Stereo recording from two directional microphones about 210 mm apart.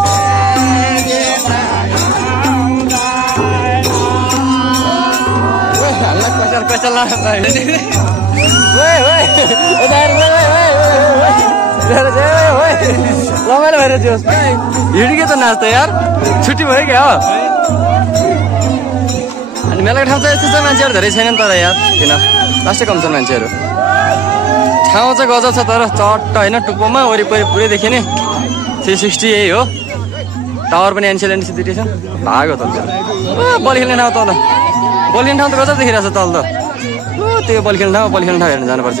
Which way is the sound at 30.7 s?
Centre (ahead or behind).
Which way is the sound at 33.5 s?
5° right (ahead or behind).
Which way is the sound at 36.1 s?
15° right (ahead or behind).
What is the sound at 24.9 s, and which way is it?
A man's voice, centre (ahead or behind).